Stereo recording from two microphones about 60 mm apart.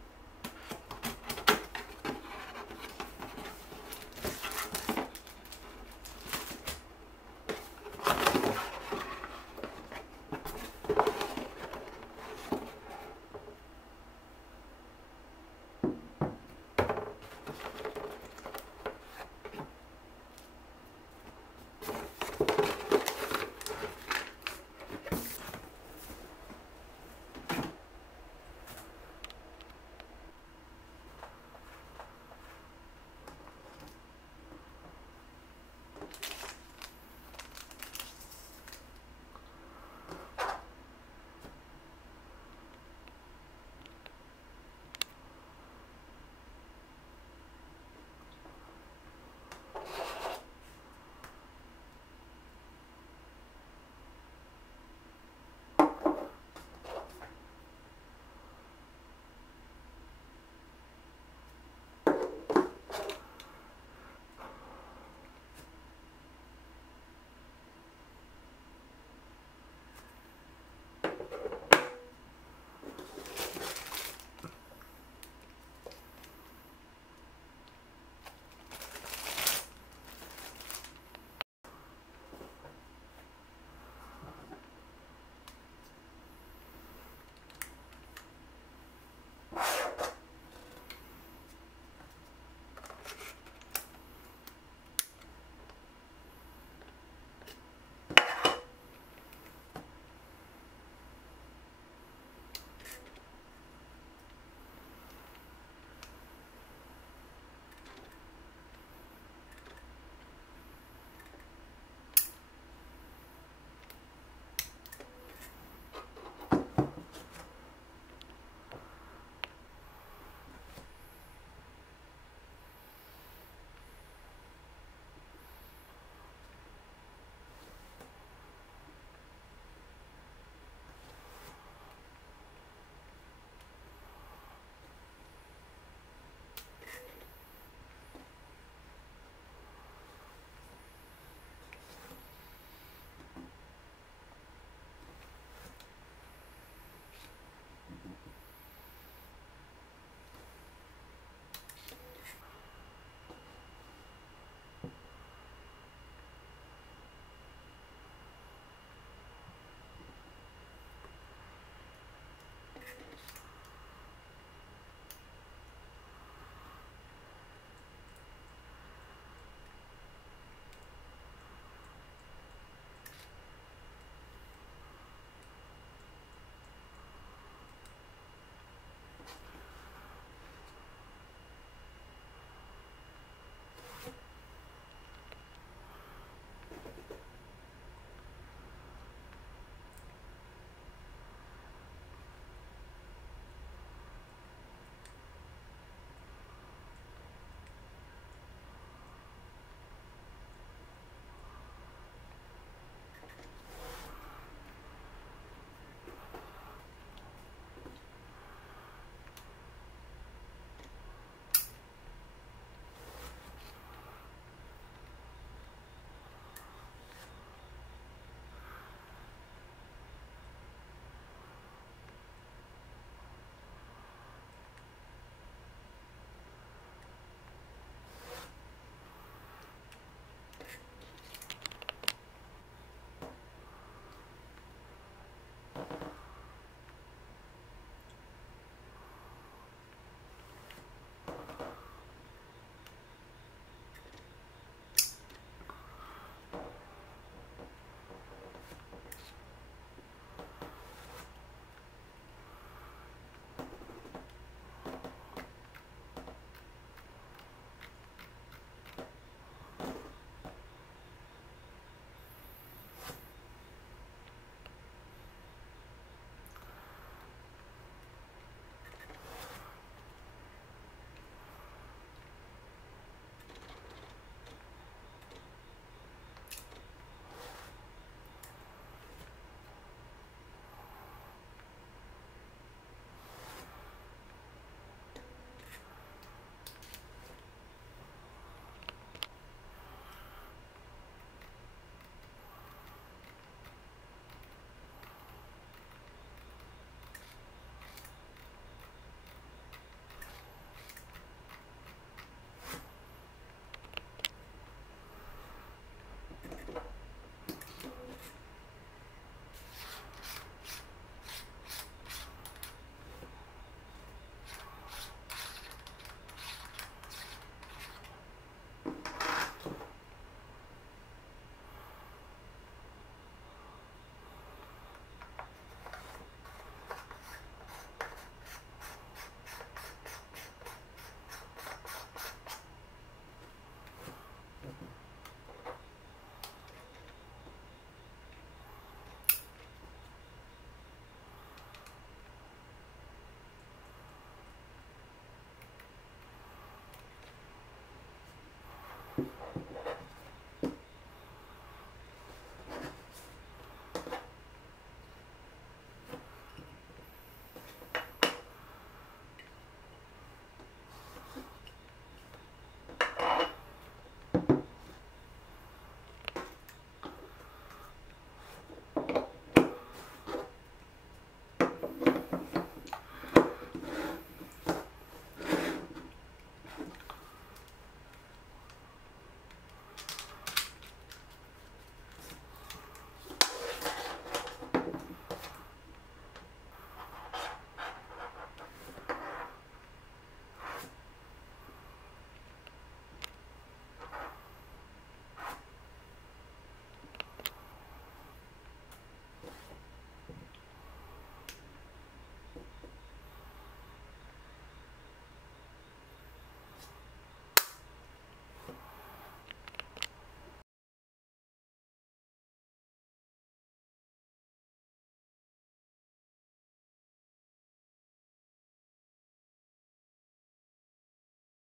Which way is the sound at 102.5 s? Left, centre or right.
Centre.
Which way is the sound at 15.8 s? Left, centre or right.
Centre.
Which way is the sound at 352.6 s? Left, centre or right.
Centre.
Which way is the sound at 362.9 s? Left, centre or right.
Centre.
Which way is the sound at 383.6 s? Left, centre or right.
Centre.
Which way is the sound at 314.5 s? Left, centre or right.
Centre.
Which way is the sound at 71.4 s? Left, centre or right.
Centre.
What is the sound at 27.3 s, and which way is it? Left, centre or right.
Cupboard open or close, left.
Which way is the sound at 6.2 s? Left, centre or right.
Right.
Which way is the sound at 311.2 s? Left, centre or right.
Centre.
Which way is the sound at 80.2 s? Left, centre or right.
Left.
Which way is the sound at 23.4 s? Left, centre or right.
Centre.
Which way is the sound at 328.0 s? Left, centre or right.
Centre.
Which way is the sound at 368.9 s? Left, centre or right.
Centre.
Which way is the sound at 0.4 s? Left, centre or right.
Centre.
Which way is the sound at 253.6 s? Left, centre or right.
Centre.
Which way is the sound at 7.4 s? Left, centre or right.
Centre.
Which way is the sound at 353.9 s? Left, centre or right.
Centre.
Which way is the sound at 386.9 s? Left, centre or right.
Centre.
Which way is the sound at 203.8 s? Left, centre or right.
Centre.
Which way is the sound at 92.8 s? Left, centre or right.
Centre.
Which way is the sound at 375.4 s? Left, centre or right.
Centre.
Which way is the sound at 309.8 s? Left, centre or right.
Centre.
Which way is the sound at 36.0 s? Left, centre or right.
Centre.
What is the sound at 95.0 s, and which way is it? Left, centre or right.
Scissors, centre.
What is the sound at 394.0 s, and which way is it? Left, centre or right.
Vehicle, centre.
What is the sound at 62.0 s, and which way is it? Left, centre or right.
Hands, centre.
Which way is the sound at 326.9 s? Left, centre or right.
Centre.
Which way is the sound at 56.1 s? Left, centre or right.
Centre.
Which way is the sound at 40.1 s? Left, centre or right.
Centre.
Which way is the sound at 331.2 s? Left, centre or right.
Centre.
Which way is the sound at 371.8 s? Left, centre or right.
Centre.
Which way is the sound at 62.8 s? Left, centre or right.
Centre.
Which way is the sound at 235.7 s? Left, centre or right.
Centre.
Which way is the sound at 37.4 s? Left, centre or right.
Centre.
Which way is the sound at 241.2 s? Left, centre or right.
Centre.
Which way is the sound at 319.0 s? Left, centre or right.
Centre.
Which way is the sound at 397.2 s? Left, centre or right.
Right.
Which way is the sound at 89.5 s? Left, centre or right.
Centre.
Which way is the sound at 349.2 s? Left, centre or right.
Centre.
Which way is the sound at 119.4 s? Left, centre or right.
Right.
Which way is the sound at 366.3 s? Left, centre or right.
Right.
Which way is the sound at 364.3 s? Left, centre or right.
Centre.